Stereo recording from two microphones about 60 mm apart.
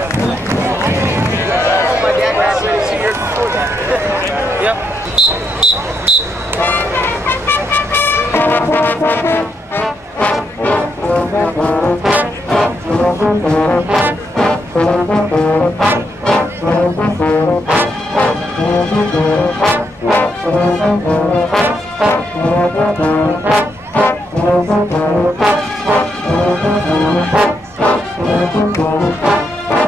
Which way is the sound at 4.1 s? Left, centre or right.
Right.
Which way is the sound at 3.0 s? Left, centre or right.
Right.